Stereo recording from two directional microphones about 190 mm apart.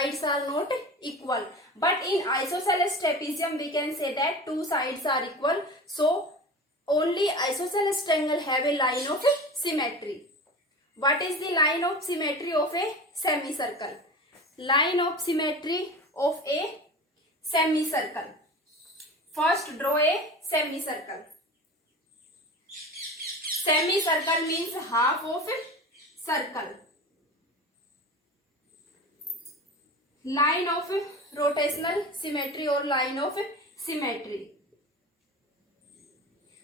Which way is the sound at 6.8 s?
20° left (ahead or behind).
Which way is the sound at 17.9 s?
15° left (ahead or behind).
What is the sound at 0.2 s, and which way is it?
A woman's voice, 20° left (ahead or behind).